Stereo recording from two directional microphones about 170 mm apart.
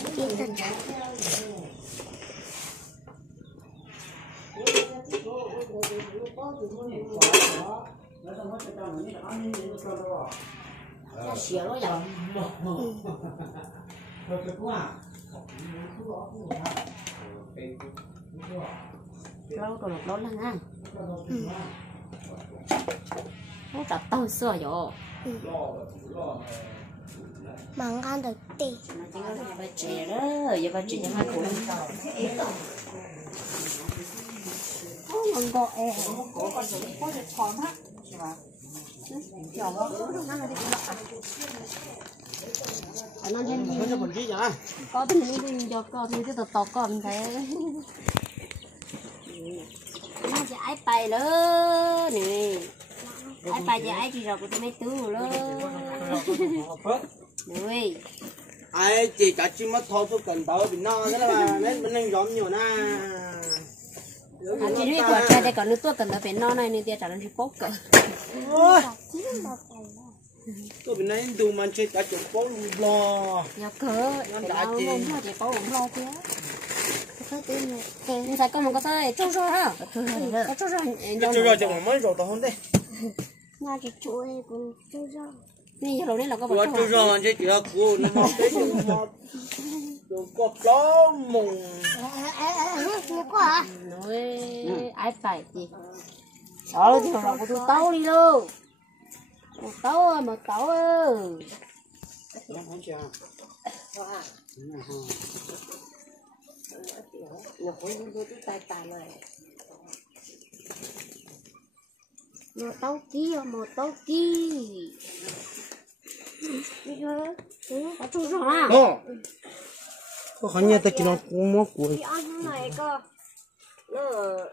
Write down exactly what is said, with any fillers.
它写了呀。这这挂。lâu rồi lâu lần ha. Nó chặt tao sửa rồi. Mang ăn được đi. Nó chỉ có phải trẻ đó, giờ phải trẻ cho hai cuốn. Con gọi em. Có con giống có được thòn á. Chào nó nó ăn được cái anh ăn thêm gì? Có cái gì thì cho con thì cái tọt con thế. Nó sẽ ai bài nữa nè. Ai bàiจะai chỉ rồi cũng mấy thứ nữa. Rồi. Ai chỉ cả chim mất thôi tôi cần tao bị no đó là nên mình đang giống nhiều na. Anh chỉ biết quả trái đây còn nước tôi cần tao bị no này nên dia trả lên chụp bốc cơ. Tôi bên nàyดูมันchơi cả chụp bốc lo. Nhà cơ. Nó đã chỉ. Nó chỉ bốc lo thế. Cái sai con một cái sai trâu rau ha, trâu rau, trâu rau chỉ một mấy rau to hơn đấy. Nhà chỉ chuối cũng trâu rau. Này giờ này là có bao nhiêu? Trâu rau chứ chỉ là cua, nó mọc cái gì mọc, rồi cọp lá mùng. Nhiều quá à? Nói ai phải gì? Đó thì nó có tụi tao đi đâu? Một tao ơi, một tao ơi. Làm không chưa? Wow. Nó khối nó tôi tay tay này. Một tao kia, một tao kia. Bây giờ, có trâu rau à? Ồ. Có khả năng ta chỉ nó mua củi. Ăn cái này cơ. Nó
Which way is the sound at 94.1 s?
10° right (ahead or behind).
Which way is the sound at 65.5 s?
15° right (ahead or behind).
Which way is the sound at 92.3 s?
10° left (ahead or behind).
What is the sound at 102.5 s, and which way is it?
Speech, 35° left (ahead or behind).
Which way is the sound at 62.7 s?
50° right (ahead or behind).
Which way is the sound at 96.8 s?
15° right (ahead or behind).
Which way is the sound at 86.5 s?
70° right (ahead or behind).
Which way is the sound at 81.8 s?
50° right (ahead or behind).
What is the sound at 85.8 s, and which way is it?
A woman's voice, 5° left (ahead or behind).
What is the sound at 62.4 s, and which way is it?
Speech, 70° right (ahead or behind).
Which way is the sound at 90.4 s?
65° right (ahead or behind).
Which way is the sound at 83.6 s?
15° left (ahead or behind).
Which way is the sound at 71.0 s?
75° right (ahead or behind).